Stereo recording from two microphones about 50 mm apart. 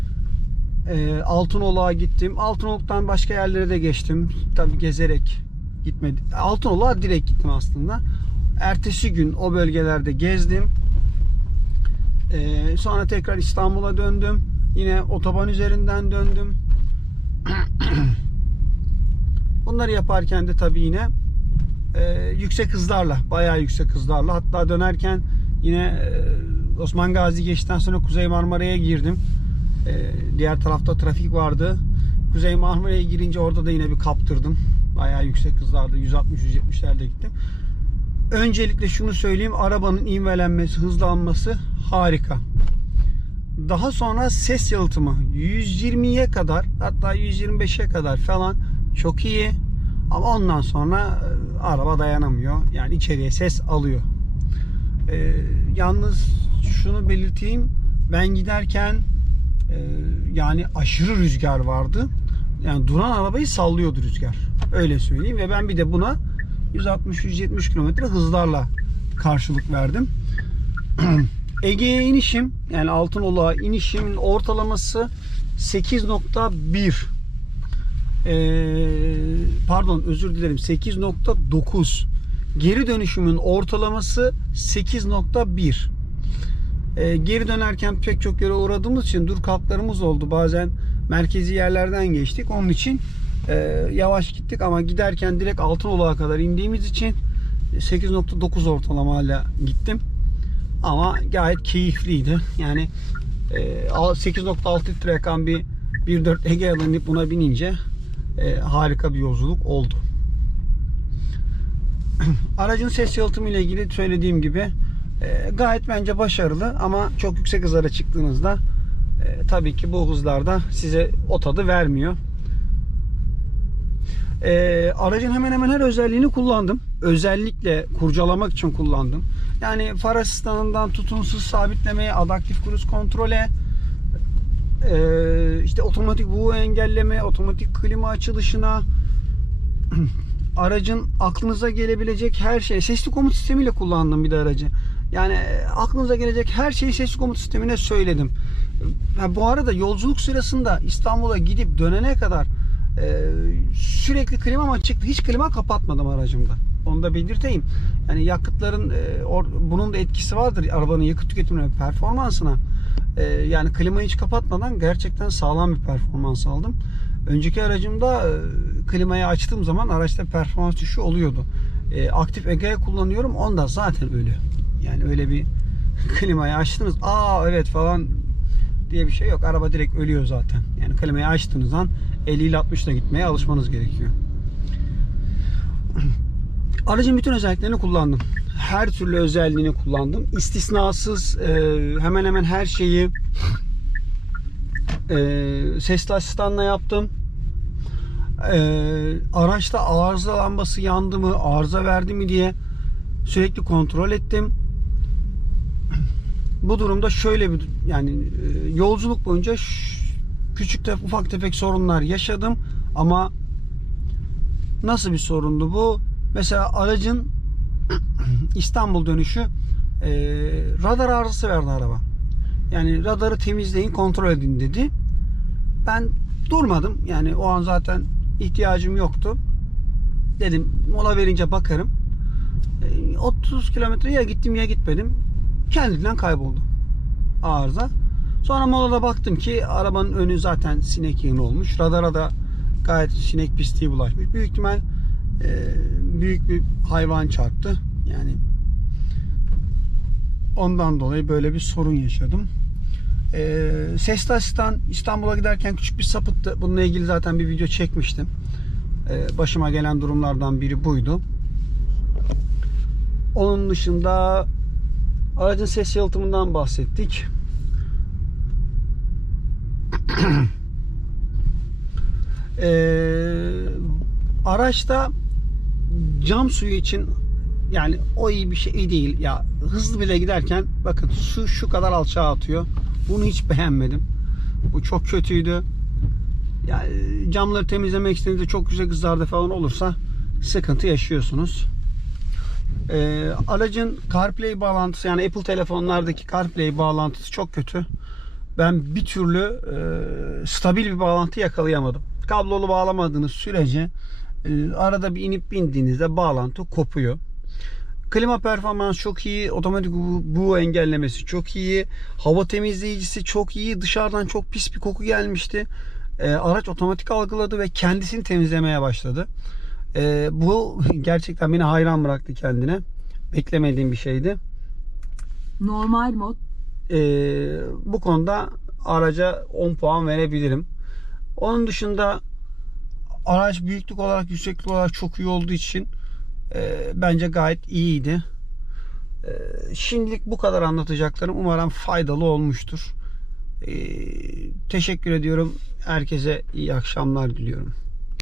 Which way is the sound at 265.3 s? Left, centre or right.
Centre.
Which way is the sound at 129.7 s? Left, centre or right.
Left.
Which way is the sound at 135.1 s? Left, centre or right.
Centre.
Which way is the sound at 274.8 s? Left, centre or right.
Centre.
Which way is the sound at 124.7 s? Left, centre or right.
Left.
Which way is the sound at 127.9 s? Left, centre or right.
Left.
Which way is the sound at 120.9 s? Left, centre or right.
Centre.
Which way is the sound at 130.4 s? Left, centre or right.
Left.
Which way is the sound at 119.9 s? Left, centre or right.
Centre.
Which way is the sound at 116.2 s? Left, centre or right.
Left.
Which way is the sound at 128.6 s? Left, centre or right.
Left.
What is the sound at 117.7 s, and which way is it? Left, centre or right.
Speech, centre.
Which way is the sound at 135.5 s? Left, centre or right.
Left.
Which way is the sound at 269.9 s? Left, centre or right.
Left.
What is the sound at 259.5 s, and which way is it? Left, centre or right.
Speech, left.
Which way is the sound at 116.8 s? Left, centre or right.
Left.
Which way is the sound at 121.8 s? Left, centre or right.
Centre.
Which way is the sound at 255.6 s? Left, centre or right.
Left.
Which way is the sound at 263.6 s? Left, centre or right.
Left.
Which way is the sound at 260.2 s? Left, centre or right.
Left.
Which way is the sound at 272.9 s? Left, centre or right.
Left.